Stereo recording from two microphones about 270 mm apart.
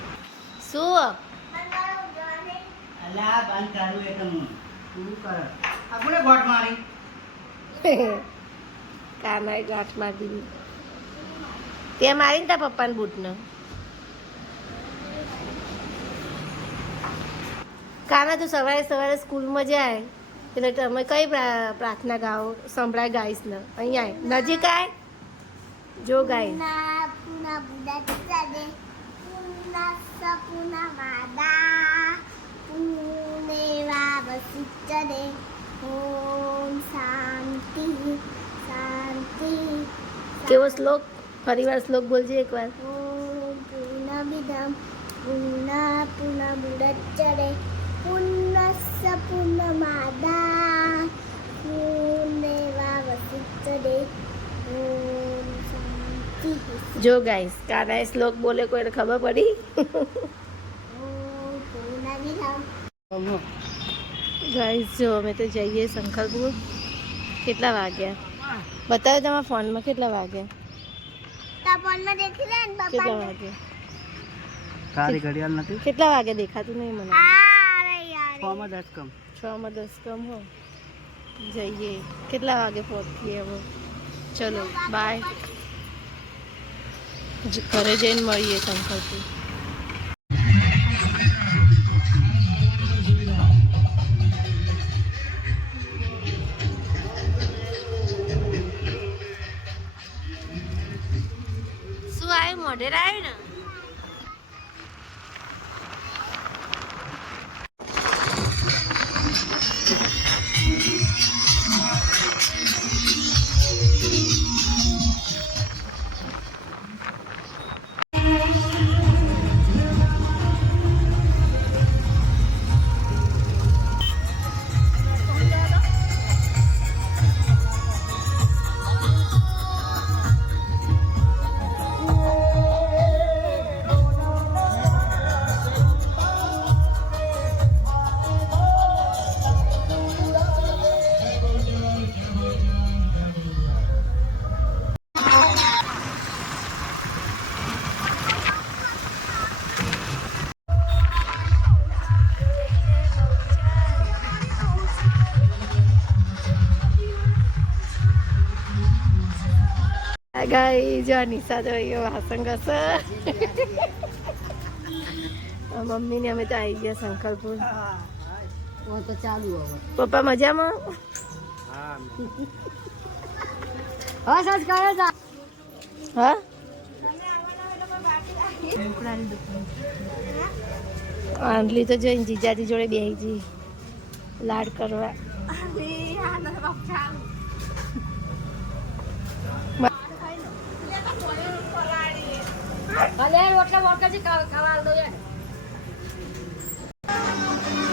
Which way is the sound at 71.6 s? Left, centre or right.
Centre.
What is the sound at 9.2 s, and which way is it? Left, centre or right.
A woman's voice, centre.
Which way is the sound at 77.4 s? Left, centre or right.
Centre.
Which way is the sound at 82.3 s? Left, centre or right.
Centre.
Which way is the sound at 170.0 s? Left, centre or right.
Centre.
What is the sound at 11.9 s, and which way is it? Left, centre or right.
A woman's voice, centre.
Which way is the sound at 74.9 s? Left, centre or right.
Centre.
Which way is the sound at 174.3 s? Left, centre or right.
Centre.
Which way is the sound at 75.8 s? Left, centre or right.
Right.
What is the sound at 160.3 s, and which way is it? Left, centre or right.
Speech, centre.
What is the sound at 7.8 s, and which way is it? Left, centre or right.
A child's voice, centre.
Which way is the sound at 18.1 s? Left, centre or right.
Centre.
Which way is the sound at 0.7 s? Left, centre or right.
Centre.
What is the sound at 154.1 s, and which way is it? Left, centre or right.
Music, centre.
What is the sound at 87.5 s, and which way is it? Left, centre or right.
Speech, centre.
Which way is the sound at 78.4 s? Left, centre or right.
Centre.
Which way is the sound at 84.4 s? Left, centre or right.
Centre.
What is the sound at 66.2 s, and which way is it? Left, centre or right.
Speech, centre.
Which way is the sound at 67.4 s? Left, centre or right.
Centre.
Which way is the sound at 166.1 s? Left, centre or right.
Centre.